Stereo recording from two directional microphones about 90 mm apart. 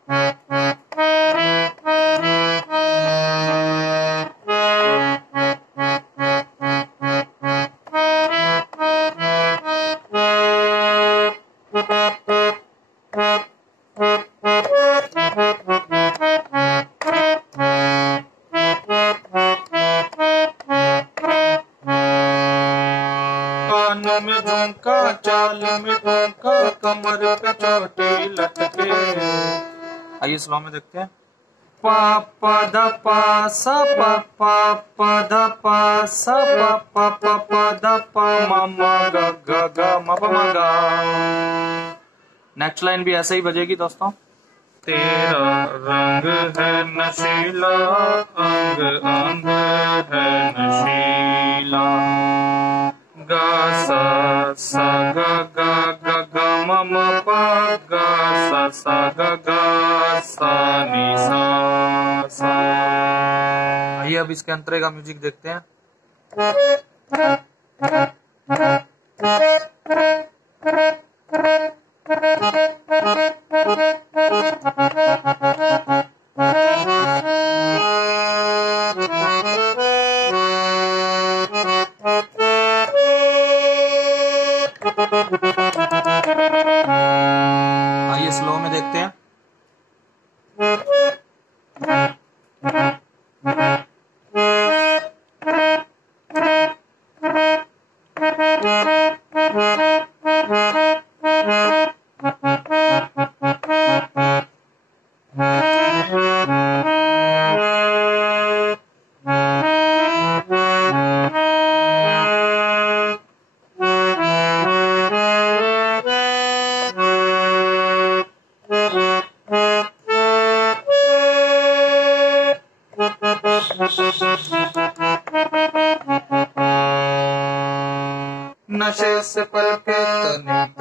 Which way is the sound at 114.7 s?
25° left (ahead or behind).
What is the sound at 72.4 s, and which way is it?
Accordion, 35° right (ahead or behind).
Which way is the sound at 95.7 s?
25° left (ahead or behind).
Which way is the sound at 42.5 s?
25° right (ahead or behind).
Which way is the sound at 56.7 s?
25° right (ahead or behind).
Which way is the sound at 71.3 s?
25° left (ahead or behind).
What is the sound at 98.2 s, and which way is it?
Accordion, 20° left (ahead or behind).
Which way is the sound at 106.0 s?
25° left (ahead or behind).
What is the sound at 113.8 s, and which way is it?
Accordion, 25° left (ahead or behind).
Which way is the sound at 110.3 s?
20° left (ahead or behind).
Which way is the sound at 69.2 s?
25° left (ahead or behind).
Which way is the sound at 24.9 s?
25° left (ahead or behind).